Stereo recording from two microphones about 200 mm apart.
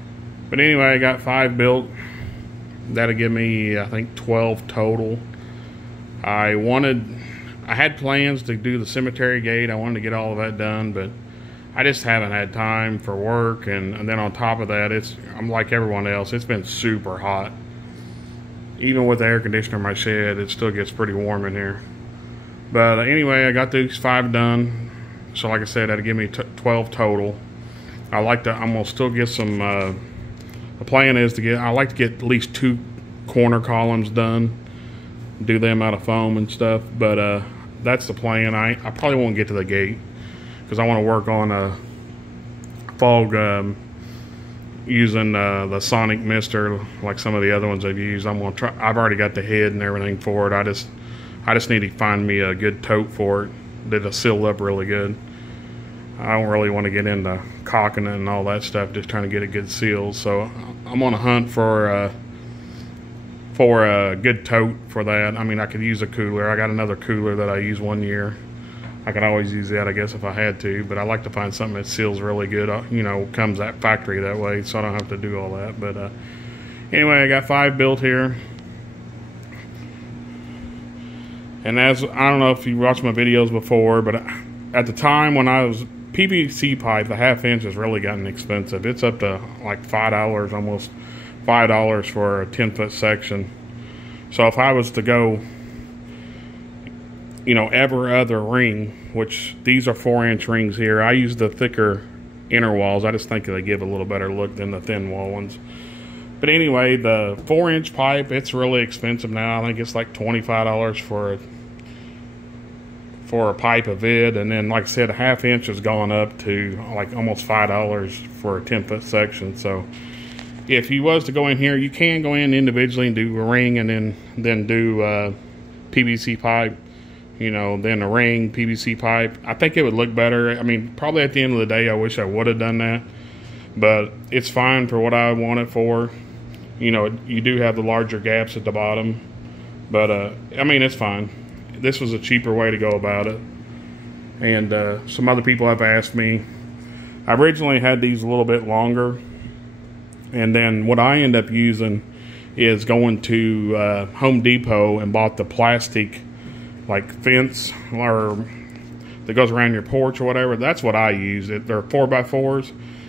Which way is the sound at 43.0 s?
10° right (ahead or behind).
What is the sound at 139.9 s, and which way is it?
Speech, 5° right (ahead or behind).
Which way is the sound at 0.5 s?
5° right (ahead or behind).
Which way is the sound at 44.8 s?
5° right (ahead or behind).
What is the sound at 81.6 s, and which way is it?
Speech, centre (ahead or behind).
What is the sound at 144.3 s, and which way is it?
Speech, 20° right (ahead or behind).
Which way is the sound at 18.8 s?
20° right (ahead or behind).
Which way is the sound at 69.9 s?
10° right (ahead or behind).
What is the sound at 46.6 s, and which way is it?
A man's voice, centre (ahead or behind).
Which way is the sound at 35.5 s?
Centre (ahead or behind).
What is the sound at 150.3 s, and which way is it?
Speech, 15° right (ahead or behind).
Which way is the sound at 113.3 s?
Centre (ahead or behind).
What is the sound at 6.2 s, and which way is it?
Speech, centre (ahead or behind).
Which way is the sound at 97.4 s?
5° right (ahead or behind).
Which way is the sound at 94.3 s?
5° right (ahead or behind).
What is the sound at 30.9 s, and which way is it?
Speech, centre (ahead or behind).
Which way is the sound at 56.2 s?
10° right (ahead or behind).